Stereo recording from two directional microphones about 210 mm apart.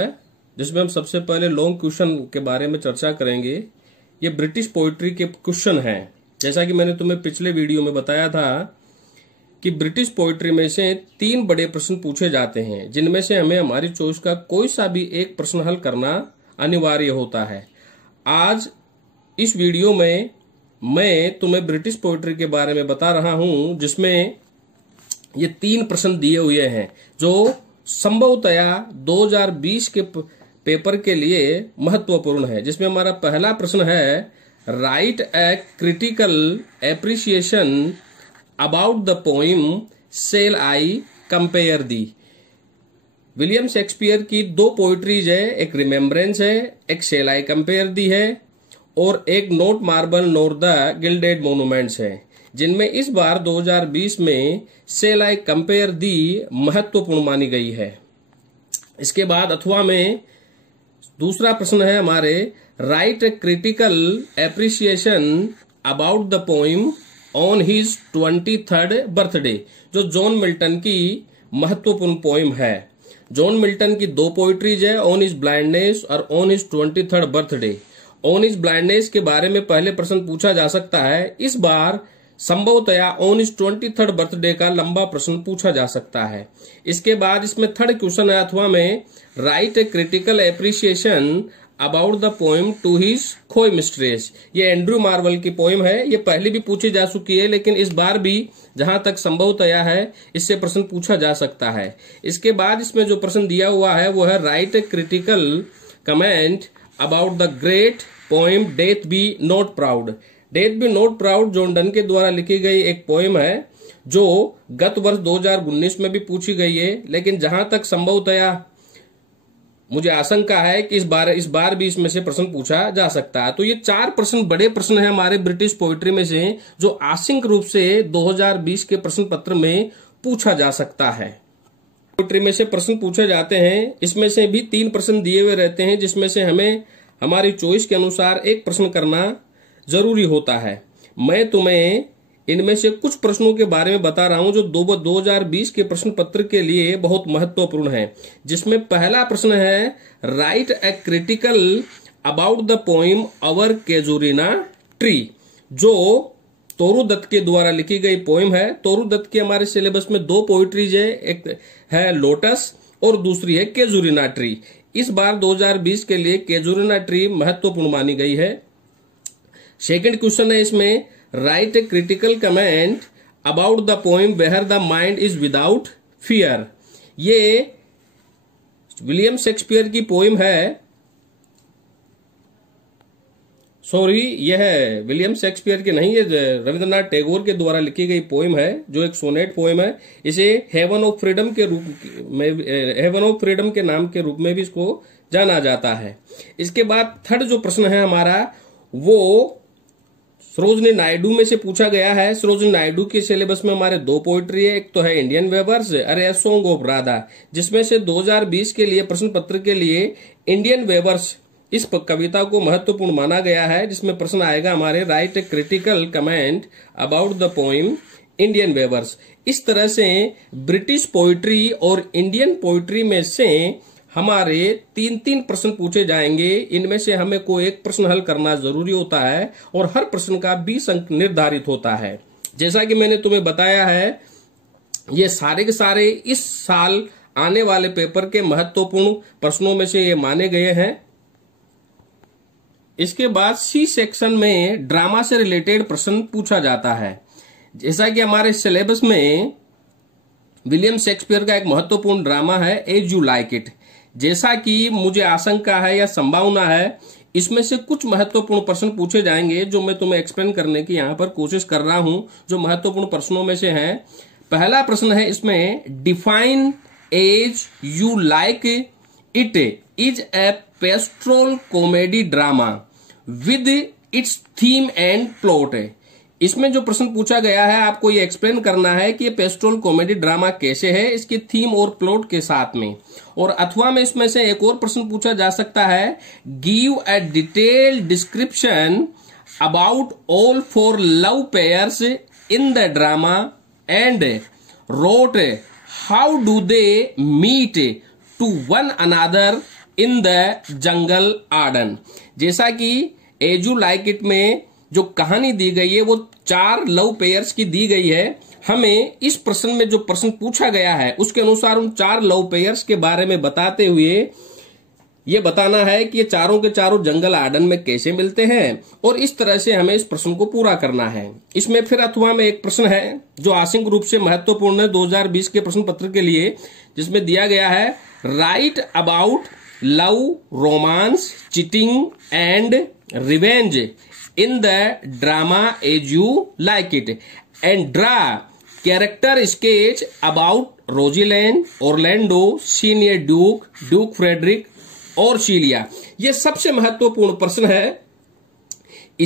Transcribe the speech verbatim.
जिसमें हम सबसे पहले लॉन्ग क्वेश्चन के बारे में चर्चा करेंगे। ये ब्रिटिश पोइट्री के क्वेश्चन हैं। जैसा कि मैंने तुम्हें पिछले वीडियो में बताया था कि ब्रिटिश पोइट्री में से तीन बड़े प्रश्न पूछे जाते हैं, जिनमें से हमें हमारी चॉइस का कोई सा भी एक प्रश्न हल करना अनिवार्य होता है। आज इस वीडियो में मैं तुम्हें ब्रिटिश पोइट्री के बारे में बता रहा हूं, जिसमें ये तीन प्रश्न दिए हुए हैं जो संभवतया दो हज़ार बीस के पेपर के लिए महत्वपूर्ण है। जिसमें हमारा पहला प्रश्न है, right a critical appreciation about the poem cell I compare the. William Shakespeare की दो पोइट्रीज है, एक रिमेम्बरेंस है, एक सेल आई कंपेयर दी है, और एक note marble NOR the gilded monuments है, जिनमें इस बार दो हज़ार बीस में सेल आई कंपेयर दी महत्वपूर्ण मानी गई है। इसके बाद अथवा में दूसरा प्रश्न है हमारे, right a critical appreciation about the poem on his twenty third birthday, जो जॉन मिल्टन की महत्वपूर्ण पोइम है। जॉन मिल्टन की दो पोइट्रीज है, ऑन हिज ब्लाइंडनेस और on his twenty third birthday. On his blindness के बारे में पहले प्रश्न पूछा जा सकता है, इस बार संभवतया on his twenty third birthday का लंबा प्रश्न पूछा जा सकता है। इसके बाद इसमें थर्ड क्वेश्चन है अथवा में, right a critical appreciation about the poem to his खोई मिस्ट्रेस। ये एंड्रू मार्वल की पोइम है, ये पहले भी पूछी जा चुकी है, लेकिन इस बार भी जहां तक संभवतया है इससे प्रश्न पूछा जा सकता है। इसके बाद इसमें जो प्रश्न दिया हुआ है वो है, right a critical comment about the great poem death B not proud. Death B not proud John Donne के द्वारा लिखी गई एक पोइम है, जो गत वर्ष दो हज़ार उन्नीस में भी पूछी गई है, लेकिन जहां तक संभवतया मुझे आशंका है कि इस बार इस बार भी इसमें से प्रश्न पूछा जा सकता है। तो ये चार प्रश्न बड़े प्रश्न हैं हमारे ब्रिटिश पोइट्री में से, जो आंशिक रूप से दो हज़ार बीस के प्रश्न पत्र में पूछा जा सकता है। पोइट्री में से प्रश्न पूछे जाते हैं, इसमें से भी तीन प्रश्न दिए हुए रहते हैं, जिसमें से हमें हमारी चॉइस के अनुसार एक प्रश्न करना जरूरी होता है। मैं तुम्हें इनमें से कुछ प्रश्नों के बारे में बता रहा हूं जो दो हज़ार बीस के प्रश्न पत्र के लिए बहुत महत्वपूर्ण है। जिसमें पहला प्रश्न है, right a critical about the poem our कैजुरीना tree, जो तोरू दत्त के द्वारा लिखी गई पोइम है। तोरू दत्त के हमारे सिलेबस में दो पोइट्रीज है, एक है लोटस और दूसरी है कैजुरीना ट्री। इस बार दो हज़ार बीस के लिए कैजुरीना ट्री महत्वपूर्ण मानी गई है। सेकंड क्वेश्चन है इसमें, right a critical comment about the poem where the mind is without fear. ये विलियम शेक्सपियर की पोइम है, सॉरी, यह विलियम शेक्सपियर की नहीं, ये रविंद्रनाथ टैगोर के द्वारा लिखी गई पोएम है, जो एक सोनेट पोएम है। इसे हेवन ऑफ फ्रीडम के रूप में, हेवन ऑफ फ्रीडम के नाम के रूप में भी इसको जाना जाता है। इसके बाद थर्ड जो प्रश्न है हमारा, वो सरोजिनी नायडू में से पूछा गया है। सरोजिनी नायडू के सिलेबस में हमारे दो पोइट्री है, एक तो है इंडियन वेवर्स और ए सॉन्ग ऑफ राधा, जिसमें से दो हज़ार बीस के लिए प्रश्न पत्र के लिए इंडियन वेवर्स इस कविता को महत्वपूर्ण माना गया है, जिसमें प्रश्न आएगा हमारे right a critical comment about the poem Indian weavers. इस तरह से ब्रिटिश पोइट्री और इंडियन पोइट्री में से हमारे तीन तीन प्रश्न पूछे जाएंगे। इनमें से हमें कोई एक प्रश्न हल करना जरूरी होता है और हर प्रश्न का बीस अंक निर्धारित होता है। जैसा कि मैंने तुम्हें बताया है, ये सारे के सारे इस साल आने वाले पेपर के महत्वपूर्ण प्रश्नों में से ये माने गए हैं। इसके बाद सी सेक्शन में ड्रामा से रिलेटेड प्रश्न पूछा जाता है। जैसा कि हमारे सिलेबस में विलियम शेक्सपियर का एक महत्वपूर्ण ड्रामा है एज यू लाइक इट। जैसा कि मुझे आशंका है या संभावना है, इसमें से कुछ महत्वपूर्ण प्रश्न पूछे जाएंगे, जो मैं तुम्हें एक्सप्लेन करने की यहां पर कोशिश कर रहा हूं, जो महत्वपूर्ण प्रश्नों में से हैं। पहला प्रश्न है इसमें, define as you like it is a पेस्ट्रोल comedy drama with its theme and plot. इसमें जो प्रश्न पूछा गया है, आपको ये एक्सप्लेन करना है कि ये पेस्ट्रोल कॉमेडी ड्रामा कैसे है, इसकी थीम और प्लॉट के साथ में। और अथवा में इसमें से एक और प्रश्न पूछा जा सकता है, give a detailed description about all four love pairs in the drama and wrote how do they meet to one another in the jungle Ardern. जैसा कि एज यू लाइक इट में जो कहानी दी गई है वो चार लव पेयर्स की दी गई है। हमें इस प्रश्न में जो प्रश्न पूछा गया है उसके अनुसार उन चार लव पेयर्स के बारे में बताते हुए ये बताना है कि ये चारों के चारों जंगल आर्डन में कैसे मिलते हैं, और इस तरह से हमें इस प्रश्न को पूरा करना है। इसमें फिर अथवा में एक प्रश्न है जो आंशिक रूप से महत्वपूर्ण है दो हज़ार बीस के प्रश्न पत्र के लिए, जिसमें दिया गया है, right about love, romance, cheating and revenge in the drama as you like it and draw character sketch about रोजीलैंड, Orlando, senior Duke, Duke Frederick और शीलिया। ये सबसे महत्वपूर्ण प्रश्न है।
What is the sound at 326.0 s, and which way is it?
Speech, 45° right (ahead or behind).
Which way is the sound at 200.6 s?
40° right (ahead or behind).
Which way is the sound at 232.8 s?
45° right (ahead or behind).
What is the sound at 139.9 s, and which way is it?
Speech, 40° right (ahead or behind).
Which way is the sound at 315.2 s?
40° right (ahead or behind).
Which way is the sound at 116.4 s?
45° right (ahead or behind).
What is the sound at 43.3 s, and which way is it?
Speech, 40° right (ahead or behind).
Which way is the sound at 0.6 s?
40° right (ahead or behind).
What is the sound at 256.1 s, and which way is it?
Speech, 40° right (ahead or behind).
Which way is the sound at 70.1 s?
45° right (ahead or behind).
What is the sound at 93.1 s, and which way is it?
Speech, 45° right (ahead or behind).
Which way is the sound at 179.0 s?
40° right (ahead or behind).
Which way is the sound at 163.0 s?
45° right (ahead or behind).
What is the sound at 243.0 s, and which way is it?
Speech, 35° right (ahead or behind).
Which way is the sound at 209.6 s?
40° right (ahead or behind).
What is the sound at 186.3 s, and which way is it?
A man's voice, 40° right (ahead or behind).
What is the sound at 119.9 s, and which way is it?
Speech, 45° right (ahead or behind).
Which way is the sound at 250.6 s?
45° right (ahead or behind).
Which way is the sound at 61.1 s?
45° right (ahead or behind).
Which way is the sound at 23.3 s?
40° right (ahead or behind).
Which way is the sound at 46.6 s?
40° right (ahead or behind).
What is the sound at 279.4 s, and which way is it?
Speech, 40° right (ahead or behind).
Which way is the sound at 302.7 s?
45° right (ahead or behind).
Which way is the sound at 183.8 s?
40° right (ahead or behind).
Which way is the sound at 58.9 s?
45° right (ahead or behind).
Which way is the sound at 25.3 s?
45° right (ahead or behind).